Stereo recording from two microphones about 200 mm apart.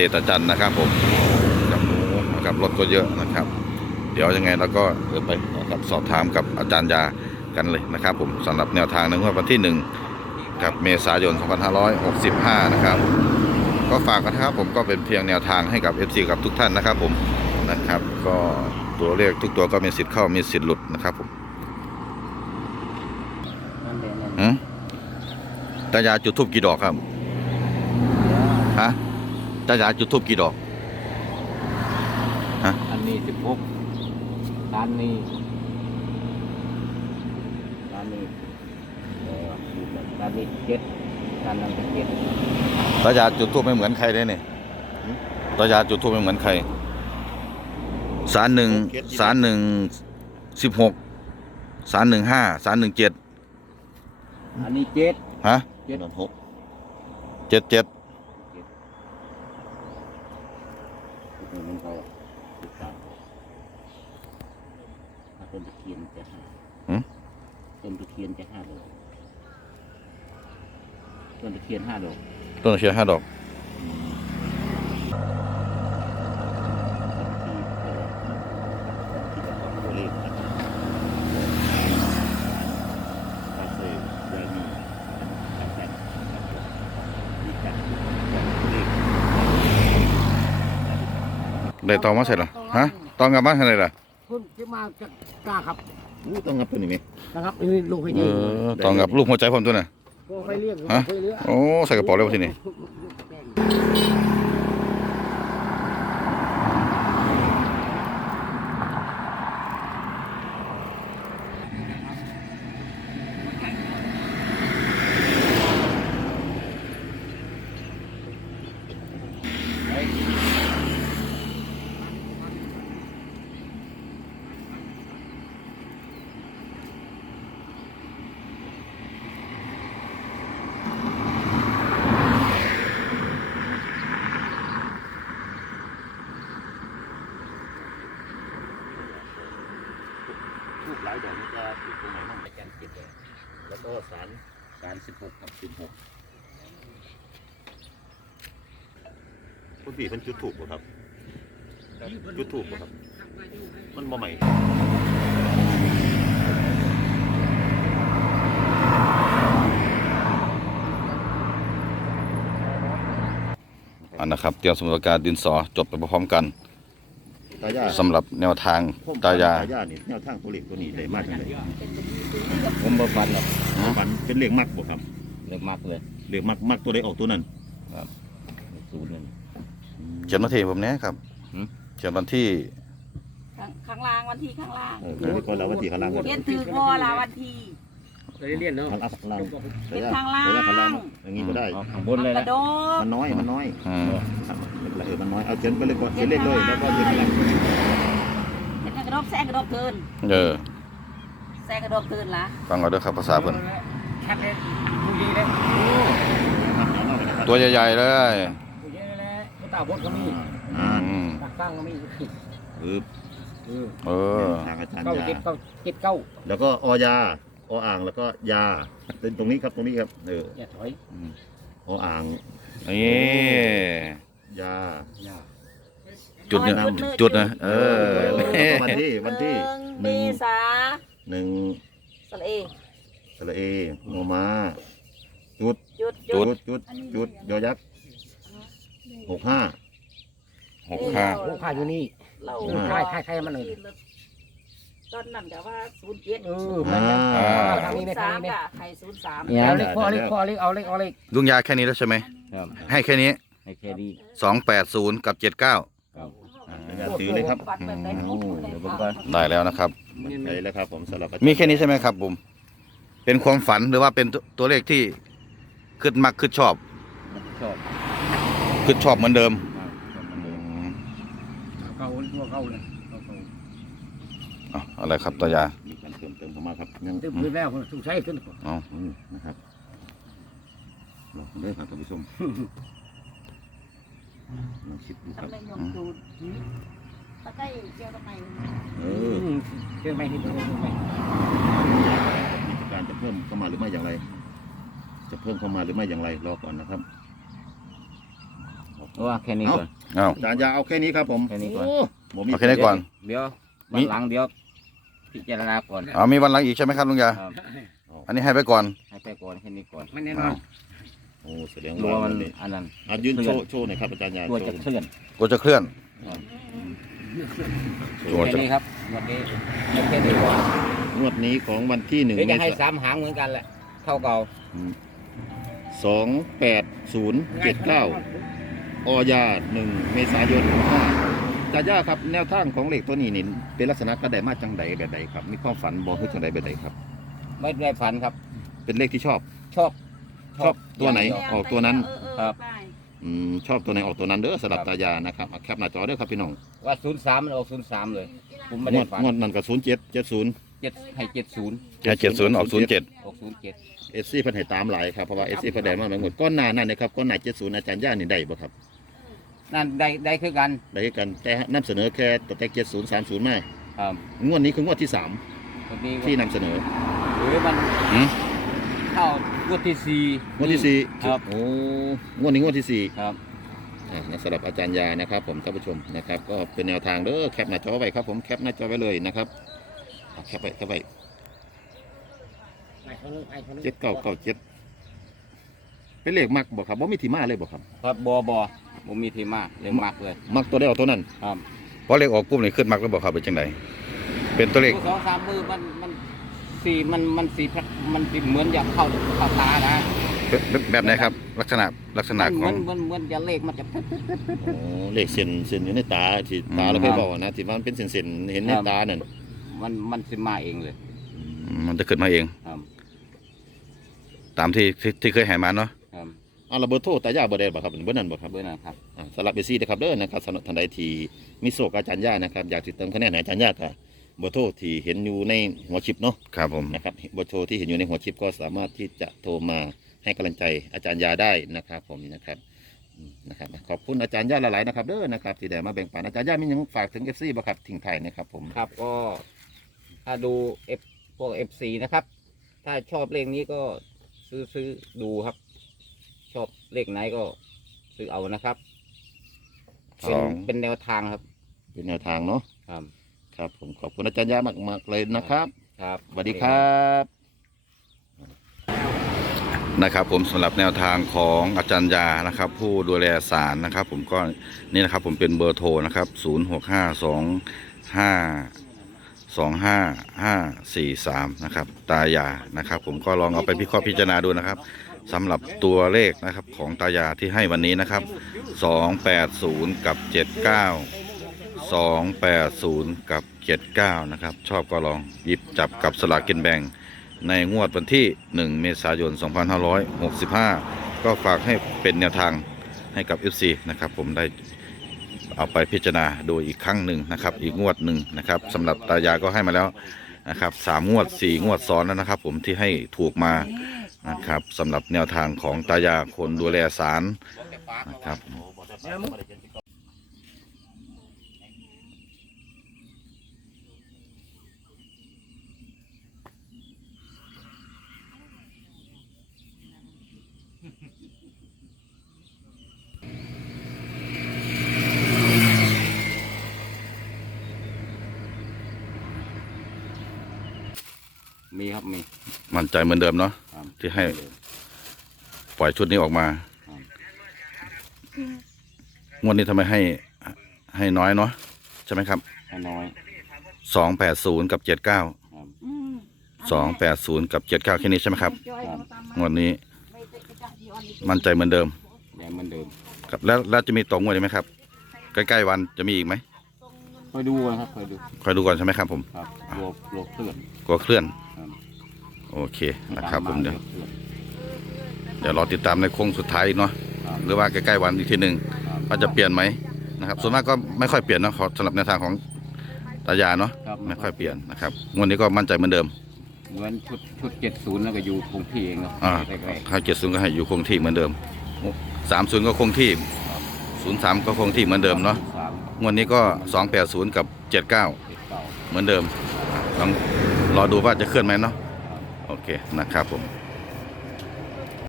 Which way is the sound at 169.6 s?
55° right (ahead or behind).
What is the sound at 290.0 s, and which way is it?
Speech, 5° right (ahead or behind).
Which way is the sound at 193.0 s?
50° right (ahead or behind).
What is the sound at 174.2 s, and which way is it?
Speech, 65° right (ahead or behind).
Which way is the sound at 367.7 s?
20° right (ahead or behind).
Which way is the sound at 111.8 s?
55° right (ahead or behind).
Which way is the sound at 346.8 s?
35° right (ahead or behind).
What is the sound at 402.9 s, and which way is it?
Speech, 25° right (ahead or behind).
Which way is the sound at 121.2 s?
30° left (ahead or behind).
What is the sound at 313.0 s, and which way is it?
Speech, 50° right (ahead or behind).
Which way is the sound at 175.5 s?
30° right (ahead or behind).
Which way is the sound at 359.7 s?
35° right (ahead or behind).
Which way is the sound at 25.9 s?
10° right (ahead or behind).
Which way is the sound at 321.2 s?
45° right (ahead or behind).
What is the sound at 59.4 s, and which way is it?
Vehicle, 40° right (ahead or behind).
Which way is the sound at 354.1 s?
50° right (ahead or behind).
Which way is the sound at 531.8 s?
30° right (ahead or behind).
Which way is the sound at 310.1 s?
55° right (ahead or behind).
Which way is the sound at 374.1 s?
55° right (ahead or behind).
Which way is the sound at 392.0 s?
5° right (ahead or behind).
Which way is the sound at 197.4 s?
65° right (ahead or behind).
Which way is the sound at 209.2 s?
35° right (ahead or behind).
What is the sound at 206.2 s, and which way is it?
Vehicle, 60° right (ahead or behind).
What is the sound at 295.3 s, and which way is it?
Speech, 60° right (ahead or behind).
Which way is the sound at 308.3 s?
10° right (ahead or behind).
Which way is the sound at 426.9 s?
45° right (ahead or behind).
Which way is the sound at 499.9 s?
Centre (ahead or behind).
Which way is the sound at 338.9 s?
55° right (ahead or behind).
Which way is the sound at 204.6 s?
30° right (ahead or behind).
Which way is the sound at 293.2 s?
60° right (ahead or behind).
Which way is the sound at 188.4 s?
65° right (ahead or behind).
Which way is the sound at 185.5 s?
50° right (ahead or behind).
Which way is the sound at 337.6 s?
35° right (ahead or behind).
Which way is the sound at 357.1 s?
55° right (ahead or behind).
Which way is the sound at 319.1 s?
55° right (ahead or behind).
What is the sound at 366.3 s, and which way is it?
Speech, 55° right (ahead or behind).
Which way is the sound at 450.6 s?
35° right (ahead or behind).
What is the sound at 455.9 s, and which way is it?
Speech, 35° right (ahead or behind).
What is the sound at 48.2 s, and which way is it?
A man's voice, 15° right (ahead or behind).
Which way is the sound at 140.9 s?
65° right (ahead or behind).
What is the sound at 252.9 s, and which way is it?
Speech, 15° right (ahead or behind).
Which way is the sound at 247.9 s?
Centre (ahead or behind).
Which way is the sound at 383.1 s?
60° right (ahead or behind).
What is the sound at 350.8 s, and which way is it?
Speech, 30° right (ahead or behind).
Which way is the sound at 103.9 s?
40° left (ahead or behind).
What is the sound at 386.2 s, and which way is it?
Speech, 55° right (ahead or behind).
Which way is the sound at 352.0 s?
5° right (ahead or behind).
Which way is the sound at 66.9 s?
10° right (ahead or behind).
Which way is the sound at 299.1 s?
10° right (ahead or behind).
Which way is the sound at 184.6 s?
25° right (ahead or behind).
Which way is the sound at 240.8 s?
10° right (ahead or behind).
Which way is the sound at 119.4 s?
70° right (ahead or behind).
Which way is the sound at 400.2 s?
60° right (ahead or behind).